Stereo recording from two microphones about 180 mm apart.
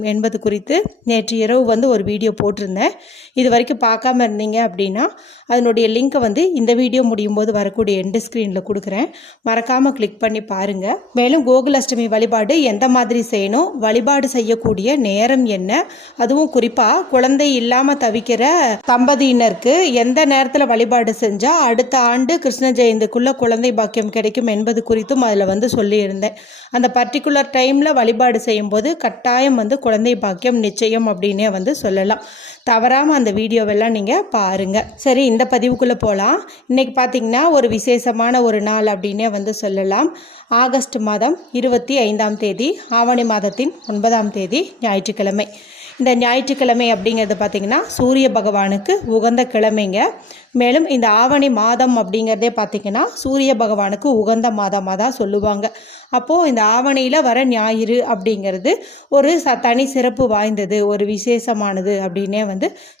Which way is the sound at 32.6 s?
35° left (ahead or behind).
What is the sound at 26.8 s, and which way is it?
A woman's voice, 35° left (ahead or behind).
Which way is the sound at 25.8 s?
65° left (ahead or behind).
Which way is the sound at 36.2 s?
35° left (ahead or behind).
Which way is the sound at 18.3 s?
35° left (ahead or behind).